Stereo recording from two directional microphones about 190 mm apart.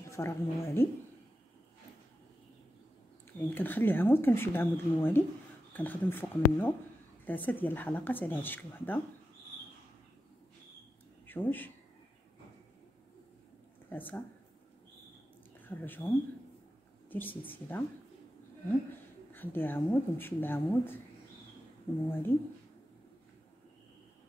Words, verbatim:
الفراغ الموالي، يعني كنخلي عمود كنمشي للعمود الموالي كنخدم فوق منه ثلاثه ديال الحلقات على هذا الشكل، وحده جوج ثلاثه، نخرجهم ندير سلسله نخلي عمود ونمشي للعمود الموالي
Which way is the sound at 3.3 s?
10° left (ahead or behind).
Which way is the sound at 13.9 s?
10° left (ahead or behind).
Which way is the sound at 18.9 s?
10° left (ahead or behind).